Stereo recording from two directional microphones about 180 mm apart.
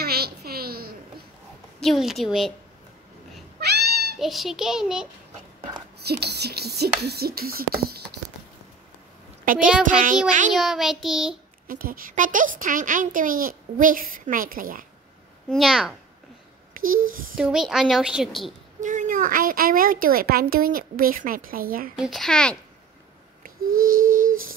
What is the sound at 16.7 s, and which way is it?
A woman's voice, 50° right (ahead or behind).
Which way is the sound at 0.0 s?
60° right (ahead or behind).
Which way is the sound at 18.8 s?
45° right (ahead or behind).